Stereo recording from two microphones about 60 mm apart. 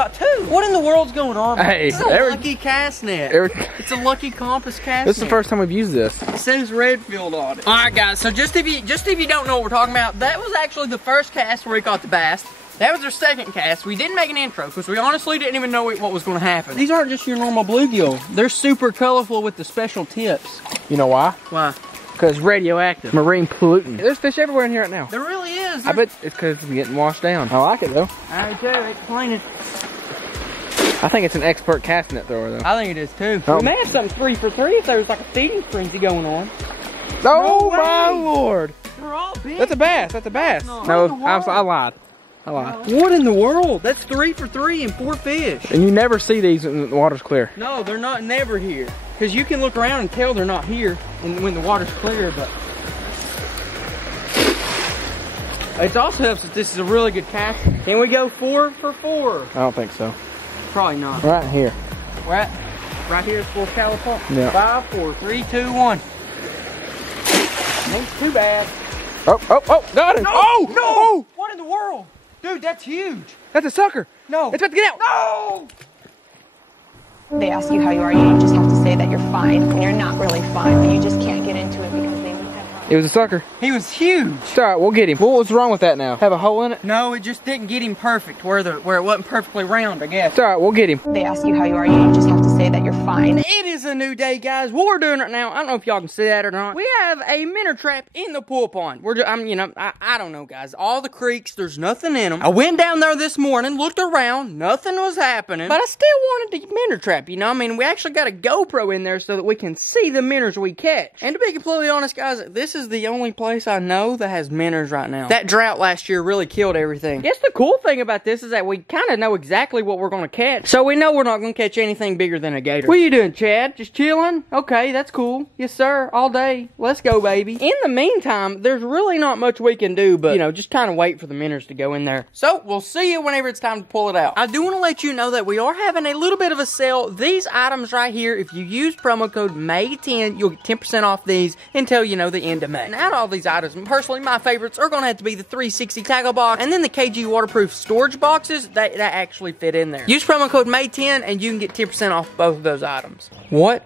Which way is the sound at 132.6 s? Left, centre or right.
Centre.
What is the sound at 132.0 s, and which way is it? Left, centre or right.
Speech, right.